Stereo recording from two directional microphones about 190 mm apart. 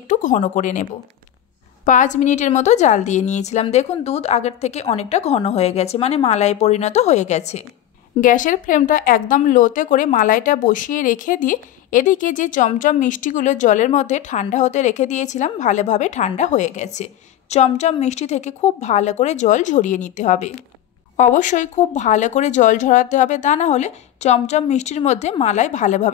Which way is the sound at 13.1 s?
40° left (ahead or behind).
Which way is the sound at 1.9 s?
40° left (ahead or behind).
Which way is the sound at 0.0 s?
40° left (ahead or behind).